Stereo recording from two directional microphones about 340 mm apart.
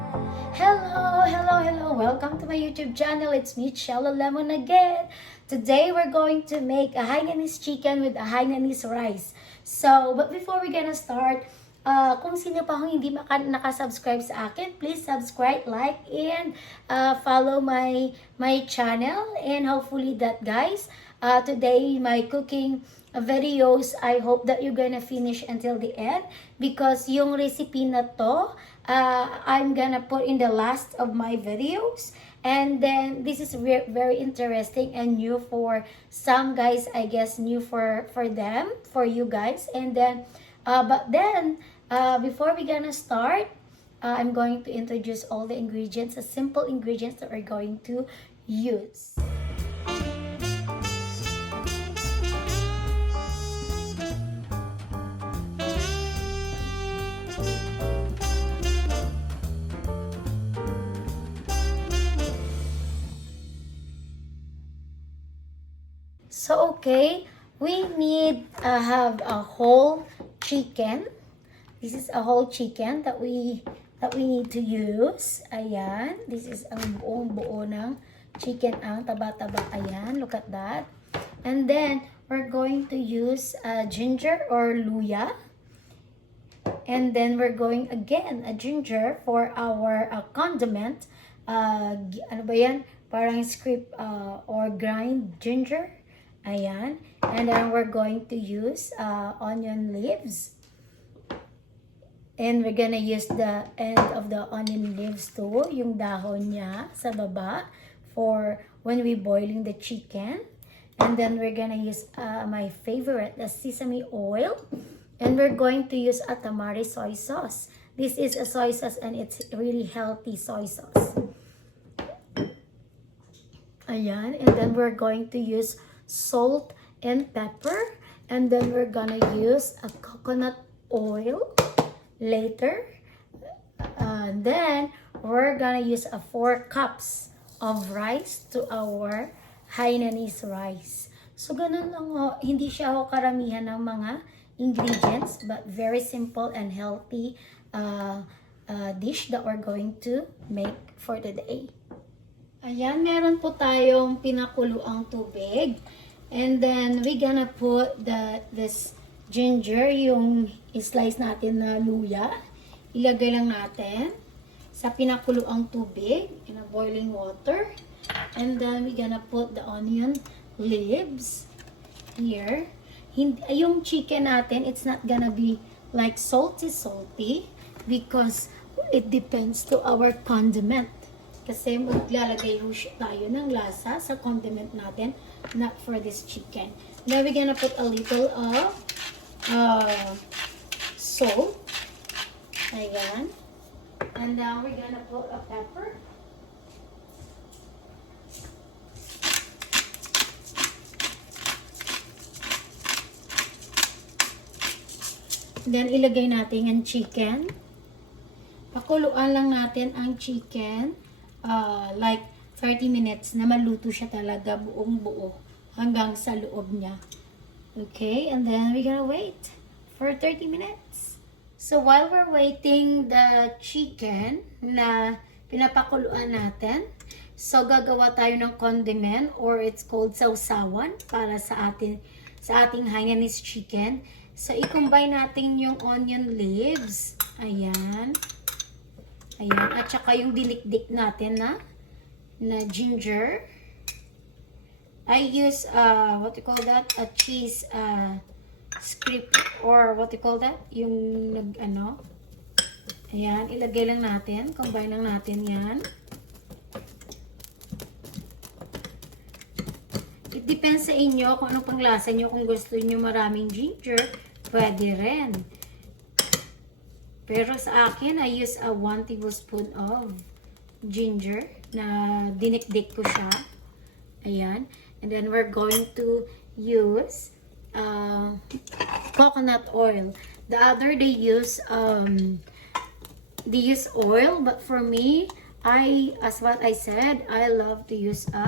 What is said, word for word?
Hello, hello, hello. Welcome to my YouTube channel. It's me, Chella Lemon again. Today we're going to make a Hainanese chicken with a Hainanese rice. So, but before we're gonna start, uh, kung sino pa hong hindi nakasubscribe sa akin, please subscribe, like, and uh, follow my my channel. And hopefully that, guys, uh, today my cooking videos, I hope that you're gonna finish until the end, because yung recipe na to, uh, I'm gonna put in the last of my videos. And then this is re very interesting and new for some guys, I guess new for for them, for you guys. And then uh, but then uh, before we gonna start, uh, I'm going to introduce all the ingredients, the simple ingredients that we're going to use. So, okay, we need to uh, have a whole chicken. This is a whole chicken that we that we need to use. Ayan, this is ang buong buo ng chicken, ang taba-taba. Ayan, look at that. And then we're going to use uh, ginger or luya. And then we're going again a ginger for our uh, condiment. Uh, ano ba yan? Parang script uh, or grind ginger. Ayan. And then we're going to use uh, onion leaves. And we're gonna use the end of the onion leaves too, yung dahon niya sa baba, for when we boiling the chicken. And then we're gonna use uh, my favorite, the sesame oil. And we're going to use a tamari soy sauce. This is a soy sauce and it's really healthy soy sauce. Ayan. And then we're going to use salt and pepper, and then we're gonna use a coconut oil later, uh, and then we're gonna use a four cups of rice to our Hainanese rice. So ganun lang ho, hindi siya ho karamihan ng mga ingredients, but very simple and healthy uh, uh, dish that we're going to make for today. Ayan, meron po tayong pinakuluang tubig. And then we gonna put the this ginger, yung slice natin na luya. Ilagay lang natin sa pinakuluang tubig in a boiling water. And then we gonna put the onion leaves here. Hindi, yung chicken natin, it's not gonna be like salty salty because it depends to our condiment. Kasi maglalagay tayo ng lasa sa condiment natin, not for this chicken. Now we're gonna put a little of uh, salt. Ayan. And now we're gonna put a pepper. Then ilagay natin ang chicken. Pakuluan lang natin ang chicken. Uh, like thirty minutes na maluto siya talaga buong buo hanggang sa loob niya. Okay, and then we're gonna wait for thirty minutes. So while we're waiting the chicken na pinapakuluan natin, so gagawa tayo ng condiment, or it's called sausawan para sa atin sa ating Hainanese chicken. So i-combine natin yung onion leaves. Ayan. Ayan, at saka yung dilikdik natin na na ginger. I use uh what you call that, a cheese uh script, or what you call that, yung nag ano. Ayan, ilagay lang natin, combine lang natin yan. It depends sa inyo kung anong panglasa nyo. Kung gusto niyo maraming ginger, pwede rin. Pero sa akin, I use a one tablespoon of ginger na dinikdik ko siya. Ayan. And then we're going to use uh, coconut oil. The other they use um, they use oil, but for me, I as what I said, I love to use a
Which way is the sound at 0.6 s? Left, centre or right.
Centre.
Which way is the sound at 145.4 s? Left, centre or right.
Centre.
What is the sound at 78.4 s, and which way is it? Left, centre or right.
A woman's voice, centre.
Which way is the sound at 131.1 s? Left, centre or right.
Centre.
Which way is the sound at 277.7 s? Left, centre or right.
Right.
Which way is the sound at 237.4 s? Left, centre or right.
Right.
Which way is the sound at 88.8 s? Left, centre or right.
Centre.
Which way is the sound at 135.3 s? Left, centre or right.
Centre.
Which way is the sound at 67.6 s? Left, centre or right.
Centre.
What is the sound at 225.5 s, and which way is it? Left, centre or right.
A woman's voice, right.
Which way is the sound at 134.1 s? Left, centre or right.
Centre.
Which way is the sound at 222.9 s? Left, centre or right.
Right.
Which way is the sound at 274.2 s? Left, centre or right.
Right.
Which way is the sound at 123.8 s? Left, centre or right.
Centre.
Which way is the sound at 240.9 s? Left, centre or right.
Right.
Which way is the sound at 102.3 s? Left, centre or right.
Centre.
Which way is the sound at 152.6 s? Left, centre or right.
Centre.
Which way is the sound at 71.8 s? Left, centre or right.
Centre.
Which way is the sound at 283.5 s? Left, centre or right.
Right.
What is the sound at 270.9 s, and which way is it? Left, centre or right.
Speech, right.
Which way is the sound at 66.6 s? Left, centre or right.
Centre.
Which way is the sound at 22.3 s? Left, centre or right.
Centre.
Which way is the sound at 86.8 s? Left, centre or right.
Centre.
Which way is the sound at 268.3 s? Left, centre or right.
Right.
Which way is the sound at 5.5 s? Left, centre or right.
Centre.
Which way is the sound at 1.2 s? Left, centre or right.
Centre.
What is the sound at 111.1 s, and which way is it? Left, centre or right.
A woman's voice, centre.